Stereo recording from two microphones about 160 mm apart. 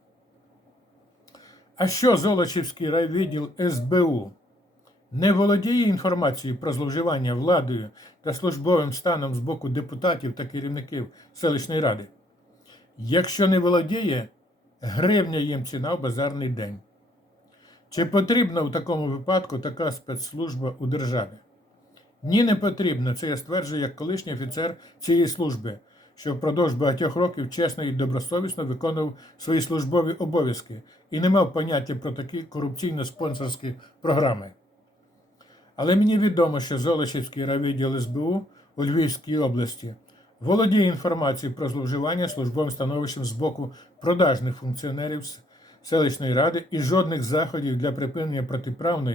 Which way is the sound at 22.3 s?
25° left (ahead or behind).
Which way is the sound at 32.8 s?
25° left (ahead or behind).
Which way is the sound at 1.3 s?
25° left (ahead or behind).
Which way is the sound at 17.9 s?
25° left (ahead or behind).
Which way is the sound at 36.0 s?
25° left (ahead or behind).